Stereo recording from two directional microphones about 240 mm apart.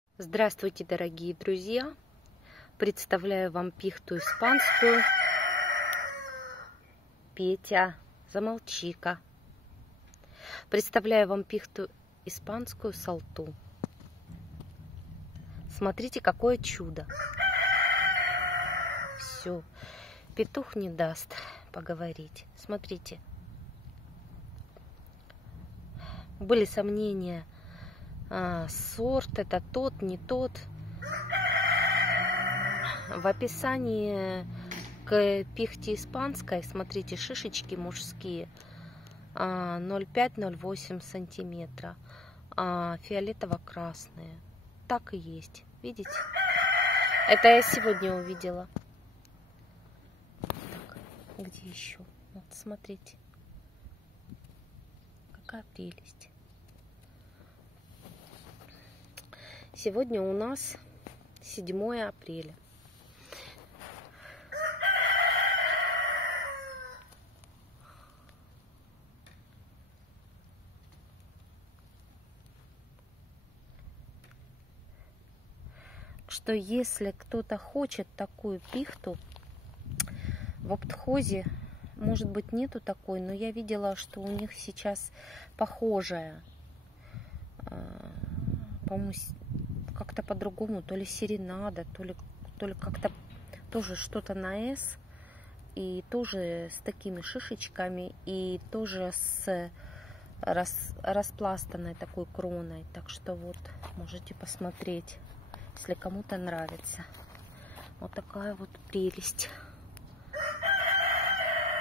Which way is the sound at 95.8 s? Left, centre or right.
Centre.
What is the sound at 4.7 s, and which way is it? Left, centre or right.
Chicken, right.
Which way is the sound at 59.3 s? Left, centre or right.
Centre.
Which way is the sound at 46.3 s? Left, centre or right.
Right.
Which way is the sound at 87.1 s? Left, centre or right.
Centre.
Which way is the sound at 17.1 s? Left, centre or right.
Right.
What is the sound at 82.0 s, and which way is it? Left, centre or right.
Speech, centre.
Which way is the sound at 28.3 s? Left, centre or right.
Centre.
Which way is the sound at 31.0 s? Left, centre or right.
Right.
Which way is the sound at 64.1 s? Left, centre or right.
Centre.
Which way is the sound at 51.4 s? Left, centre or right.
Centre.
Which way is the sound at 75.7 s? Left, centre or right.
Centre.